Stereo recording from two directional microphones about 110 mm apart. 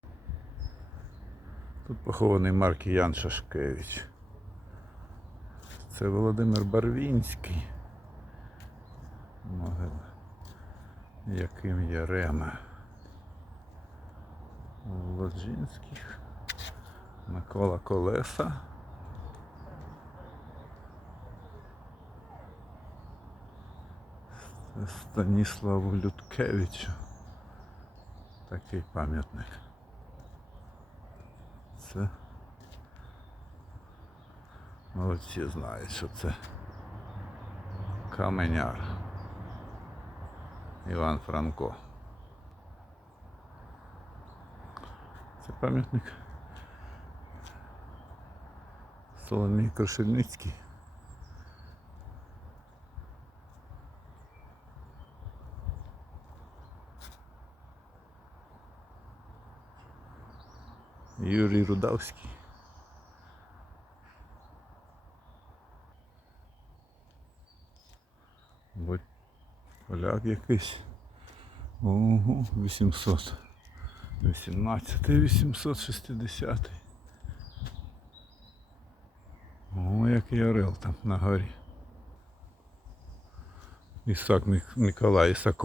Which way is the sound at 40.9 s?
Centre (ahead or behind).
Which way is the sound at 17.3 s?
Centre (ahead or behind).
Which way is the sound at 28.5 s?
5° left (ahead or behind).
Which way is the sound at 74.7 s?
Centre (ahead or behind).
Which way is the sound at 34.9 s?
10° left (ahead or behind).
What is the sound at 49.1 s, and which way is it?
Speech, 15° right (ahead or behind).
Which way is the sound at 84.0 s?
15° right (ahead or behind).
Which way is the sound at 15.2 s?
5° left (ahead or behind).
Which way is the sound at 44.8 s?
Centre (ahead or behind).